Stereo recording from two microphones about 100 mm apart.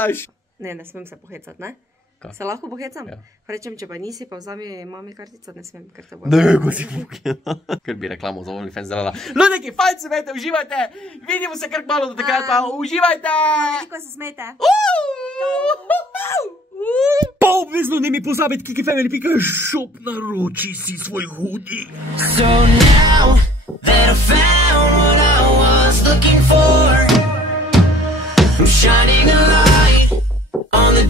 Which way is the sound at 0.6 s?
25° right (ahead or behind).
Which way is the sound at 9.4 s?
10° right (ahead or behind).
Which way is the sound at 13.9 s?
25° right (ahead or behind).